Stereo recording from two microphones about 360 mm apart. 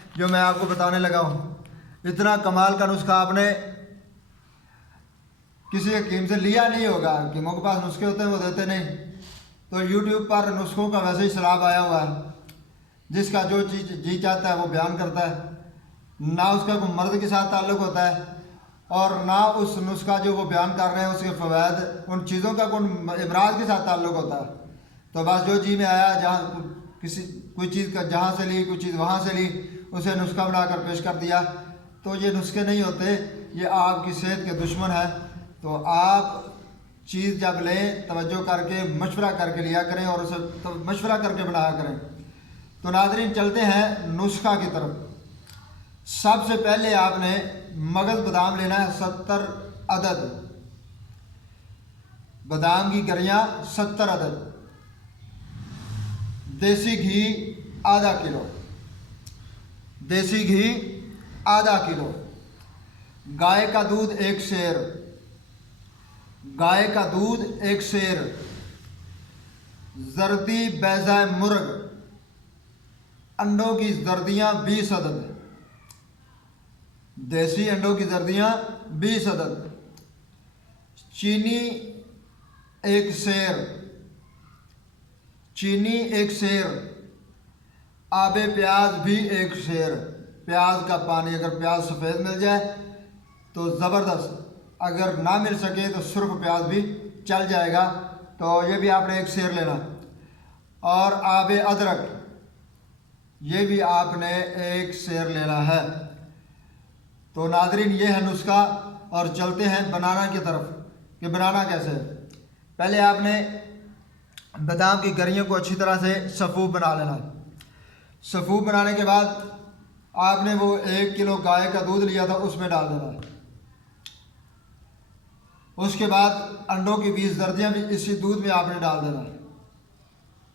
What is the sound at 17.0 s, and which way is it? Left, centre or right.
A man's voice, left.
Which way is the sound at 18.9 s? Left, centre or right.
Centre.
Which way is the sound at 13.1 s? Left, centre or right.
Centre.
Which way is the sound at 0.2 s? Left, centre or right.
Centre.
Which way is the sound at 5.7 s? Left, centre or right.
Centre.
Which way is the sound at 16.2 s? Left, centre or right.
Centre.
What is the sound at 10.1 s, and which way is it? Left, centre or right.
A man's voice, centre.